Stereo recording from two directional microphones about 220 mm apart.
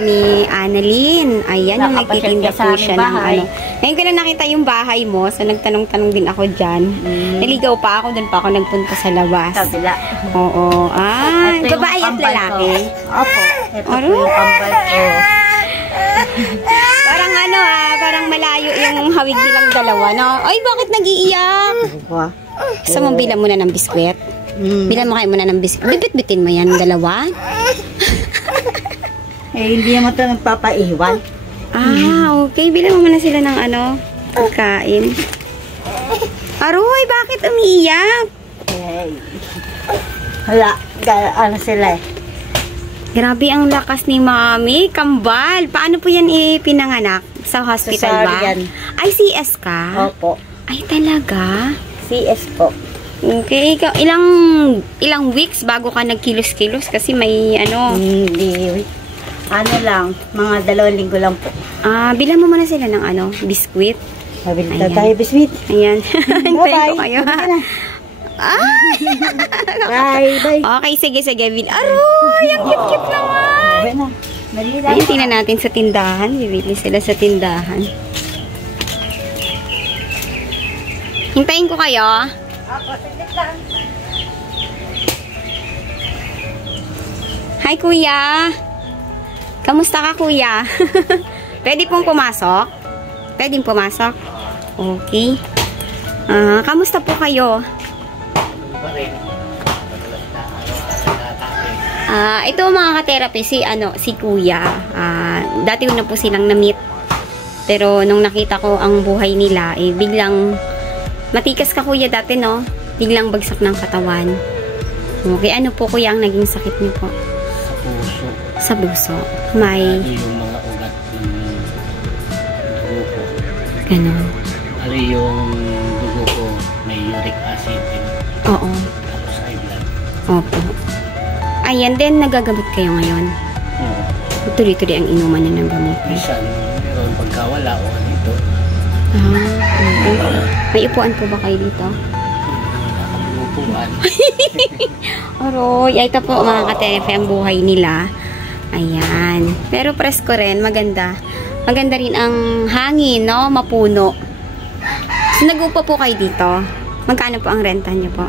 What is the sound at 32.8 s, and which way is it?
Speech, 5° right (ahead or behind).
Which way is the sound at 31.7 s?
25° right (ahead or behind).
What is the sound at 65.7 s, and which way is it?
Speech, 10° right (ahead or behind).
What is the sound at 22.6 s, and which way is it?
A woman's voice, 20° right (ahead or behind).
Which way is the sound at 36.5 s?
15° right (ahead or behind).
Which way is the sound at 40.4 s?
Centre (ahead or behind).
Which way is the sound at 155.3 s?
20° right (ahead or behind).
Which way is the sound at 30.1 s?
10° right (ahead or behind).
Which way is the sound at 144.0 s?
5° right (ahead or behind).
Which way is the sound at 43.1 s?
10° right (ahead or behind).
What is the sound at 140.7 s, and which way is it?
A woman's voice, 5° left (ahead or behind).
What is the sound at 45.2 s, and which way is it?
Speech, 5° right (ahead or behind).